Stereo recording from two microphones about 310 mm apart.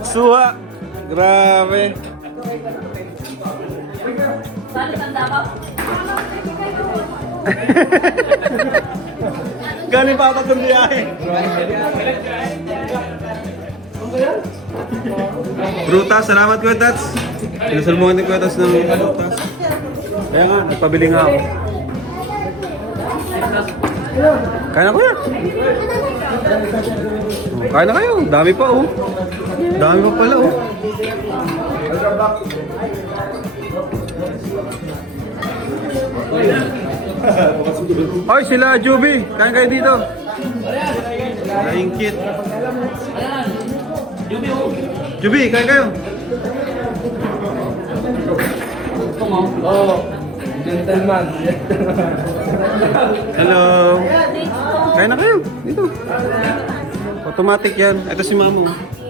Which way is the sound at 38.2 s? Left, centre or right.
Centre.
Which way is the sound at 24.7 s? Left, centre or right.
Centre.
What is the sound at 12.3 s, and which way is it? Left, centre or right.
Music, centre.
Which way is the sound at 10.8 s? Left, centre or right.
Centre.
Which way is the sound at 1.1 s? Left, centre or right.
Centre.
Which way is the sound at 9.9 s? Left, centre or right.
Centre.